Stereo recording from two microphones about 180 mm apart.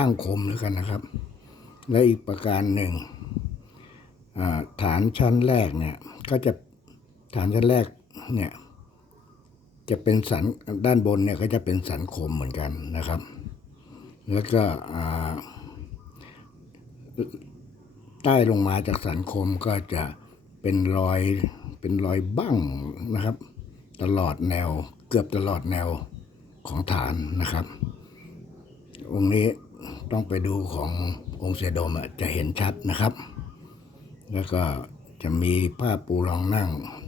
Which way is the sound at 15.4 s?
20° left (ahead or behind).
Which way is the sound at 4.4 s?
30° left (ahead or behind).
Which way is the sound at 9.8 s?
30° left (ahead or behind).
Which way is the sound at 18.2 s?
30° left (ahead or behind).